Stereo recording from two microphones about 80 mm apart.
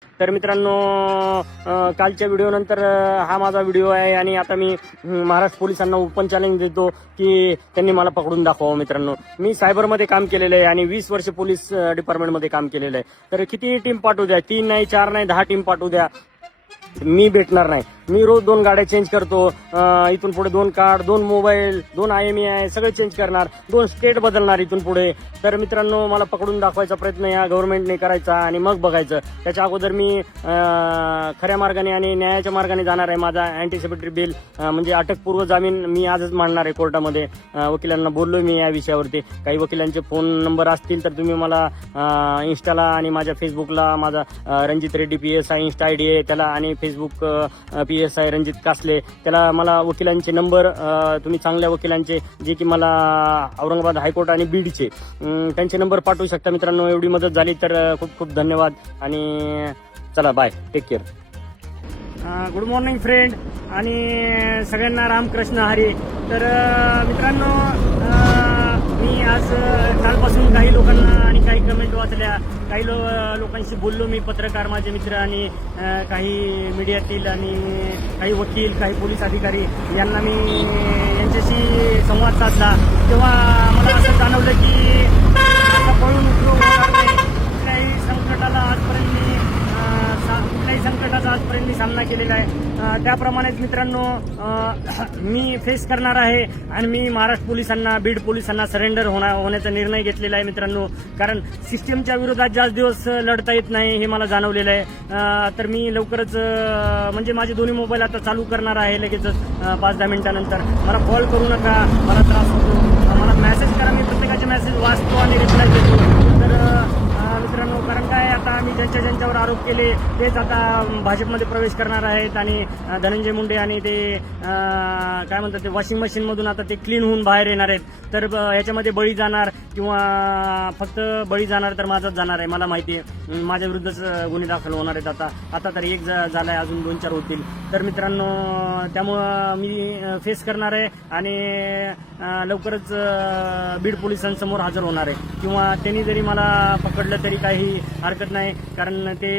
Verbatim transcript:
तर मित्रांनो, कालच्या व्हिडिओ नंतर हा माझा व्हिडिओ आहे आणि आता मी महाराष्ट्र पोलिसांना ओपन चॅलेंज देतो की त्यांनी मला पकडून दाखवावं. मित्रांनो, मी सायबरमध्ये काम केलेलं आहे आणि वीस वर्ष पोलीस डिपार्टमेंटमध्ये काम केलेलं आहे. तर किती टीम पाठवू द्या, तीन नाही, चार नाही, दहा टीम पाठवू द्या, मी भेटणार नाही. मी रोज दोन गाड्या चेंज करतो, इथून पुढे दोन कार्ड, दोन मोबाईल, दोन आय एम ई आय सगळे चेंज करणार, दोन स्टेट बदलणार इथून पुढे. तर मित्रांनो, मला पकडून दाखवायचा प्रयत्न या गव्हर्नमेंटने करायचा आणि मग बघायचं. त्याच्या अगोदर मी खऱ्या मार्गाने आणि न्यायाच्या मार्गाने जाणार आहे. माझा अँटिसिपेटरी बेल म्हणजे अटकपूर्व जामीन मी आजच मांडणार आहे कोर्टामध्ये. वकिलांना बोललो मी या विषयावरती. काही वकिलांचे फोन नंबर असतील तर तुम्ही मला इन्स्टाला आणि माझ्या फेसबुकला माझा Ranjit Reddy P S I Insta I D आहे त्याला, आणि Facebook P S I Ranjit कासले त्याला. मला वकिलांचे नंबर तुम्ही चांगल्या वकिलांचे जे की मला औरंगाबाद हायकोर्ट आणि बीडचे त्यांचे नंबर पाठवू शकता. मित्रांनो, एवढी मदत झाली तर खूप खूप धन्यवाद आणि चला bye, take care. Good morning friend आणि सगळ्यांना रामकृष्ण हरी. तर मित्रांनो, मी आज कालपासून काही लोकांना आणि काही कमेंट वाचल्या, काही लो लोकांशी बोललो मी, पत्रकार माझे मित्र आणि काही मीडियातील आणि काही वकील, काही पोलीस अधिकारी यांना मी यांच्याशी संवाद साधला. तेव्हा मला असं जाणवलं की आता पळून उपयोग होणार नाही. कुठल्याही संकटाला आजपर्यंत मी कुठल्याही संकटाचा आजपर्यंत मी सामना केलेला आहे. त्याप्रमाणेच मित्रांनो, मी फेस करणार आहे आणि मी महाराष्ट्र पोलिसांना, बीड पोलिसांना सरेंडर होणार होण्याचा निर्णय घेतलेला आहे मित्रांनो. कारण सिस्टमच्या विरोधात जास्त दिवस लढता येत नाही हे मला जाणवलेलं आहे. तर मी लवकरच म्हणजे माझे दोन्ही मोबाईल आता चालू करणार आहे लगेचच पाच दहा मिनिटानंतर. मला कॉल करू नका, मला त्रास होतो, मला मेसेज करा, मी प्रत्येकाचे मेसेज वाचतो आणि रिप्लाय देतो. तर मित्रांनो, कारण काय, आता मी ज्यांच्या ज्यांच्यावर आरोप केले तेच आता भाजपमध्ये प्रवेश करणार आहेत आणि धनंजय मुंडे आणि ते काय म्हणतात ते वॉशिंग मशीनमधून आता ते क्लीन होऊन बाहेर येणार आहेत. तर याच्यामध्ये बळी जाणार किंवा फक्त बळी जाणार तर माझाच जाणार आहे, मला माहिती आहे. माझ्या विरुद्धच गुन्हे दाखल होणार आहेत. आता आता तर एक झालाय, अजून दोन चार होतील. तर मित्रांनो, त्यामुळं मी फेस करणार आहे आणि लवकरच बीड पोलिसांसमोर हजर होणार आहे. किंवा त्यांनी जरी मला पकडलं तरी काही हरकत नाही, कारण ते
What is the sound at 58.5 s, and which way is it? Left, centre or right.
Speech, right.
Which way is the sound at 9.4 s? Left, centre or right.
Right.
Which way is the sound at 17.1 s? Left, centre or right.
Right.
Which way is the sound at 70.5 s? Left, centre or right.
Left.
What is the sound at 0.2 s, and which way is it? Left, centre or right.
Speech, right.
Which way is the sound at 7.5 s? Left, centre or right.
Right.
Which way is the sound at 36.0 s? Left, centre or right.
Right.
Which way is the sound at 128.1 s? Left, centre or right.
Left.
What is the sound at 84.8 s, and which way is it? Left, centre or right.
Vehicle, centre.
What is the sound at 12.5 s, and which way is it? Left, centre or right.
Speech, right.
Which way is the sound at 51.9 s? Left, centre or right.
Right.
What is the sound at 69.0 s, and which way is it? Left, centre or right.
Speech, left.